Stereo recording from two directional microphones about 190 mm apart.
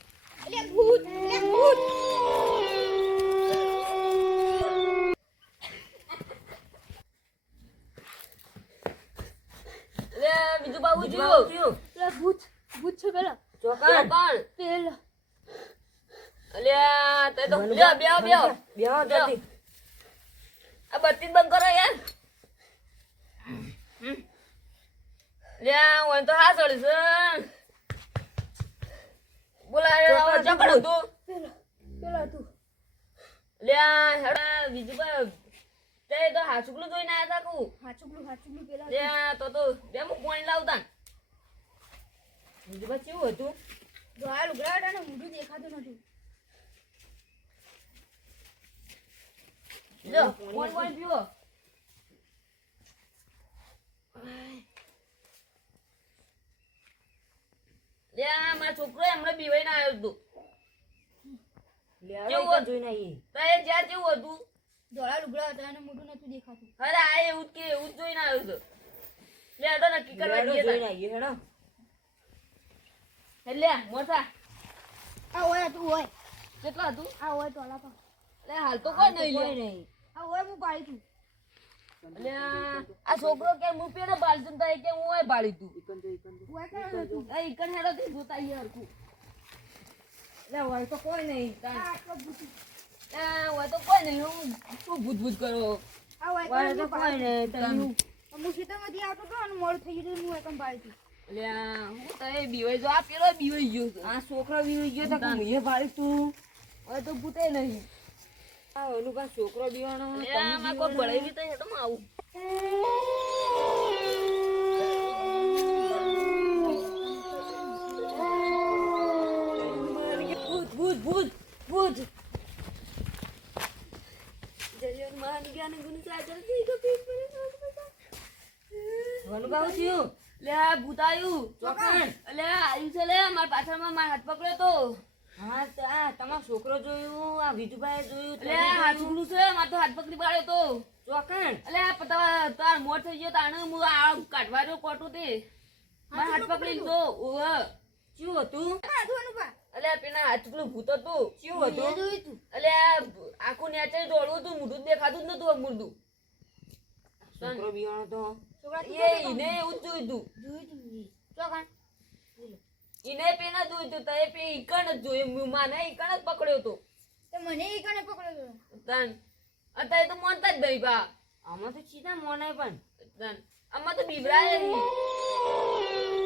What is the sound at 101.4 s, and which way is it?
Speech, 5° right (ahead or behind).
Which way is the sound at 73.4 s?
Centre (ahead or behind).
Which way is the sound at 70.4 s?
40° right (ahead or behind).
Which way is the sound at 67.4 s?
5° right (ahead or behind).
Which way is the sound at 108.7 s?
15° right (ahead or behind).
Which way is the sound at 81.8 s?
Centre (ahead or behind).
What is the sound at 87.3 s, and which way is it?
Speech, 25° right (ahead or behind).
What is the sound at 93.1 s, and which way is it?
Speech, 5° right (ahead or behind).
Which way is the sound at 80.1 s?
5° right (ahead or behind).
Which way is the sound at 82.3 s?
15° right (ahead or behind).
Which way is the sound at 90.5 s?
20° right (ahead or behind).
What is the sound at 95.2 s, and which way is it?
Speech, 25° right (ahead or behind).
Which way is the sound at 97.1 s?
25° right (ahead or behind).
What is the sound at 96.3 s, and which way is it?
Speech, 5° right (ahead or behind).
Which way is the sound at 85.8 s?
35° left (ahead or behind).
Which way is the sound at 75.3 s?
5° right (ahead or behind).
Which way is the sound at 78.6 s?
25° right (ahead or behind).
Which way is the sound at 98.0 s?
5° right (ahead or behind).